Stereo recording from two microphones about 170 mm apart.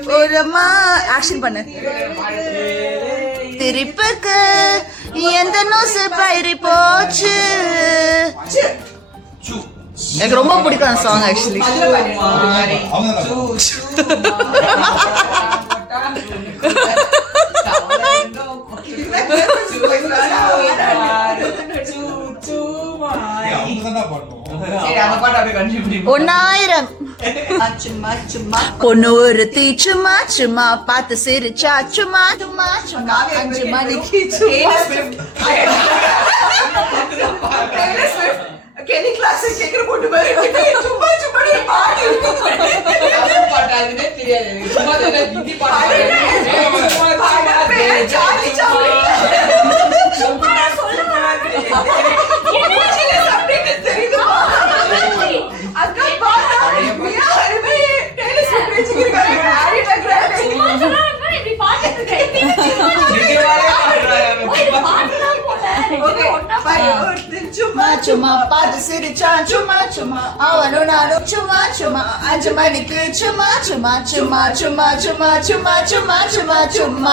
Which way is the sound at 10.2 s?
Centre (ahead or behind).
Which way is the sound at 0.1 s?
20° left (ahead or behind).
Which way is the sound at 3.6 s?
Centre (ahead or behind).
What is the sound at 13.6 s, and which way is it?
Child singing, 5° right (ahead or behind).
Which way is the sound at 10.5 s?
10° left (ahead or behind).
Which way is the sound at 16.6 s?
Centre (ahead or behind).